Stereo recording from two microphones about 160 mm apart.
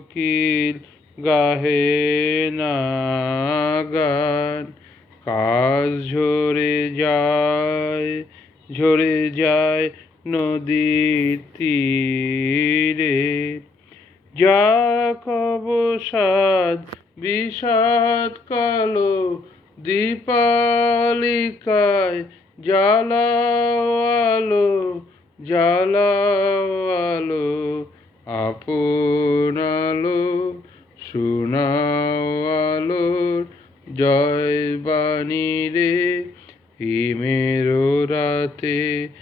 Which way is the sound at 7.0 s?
5° left (ahead or behind).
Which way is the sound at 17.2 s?
10° left (ahead or behind).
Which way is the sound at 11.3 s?
40° right (ahead or behind).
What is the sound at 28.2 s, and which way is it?
Mantra, 10° left (ahead or behind).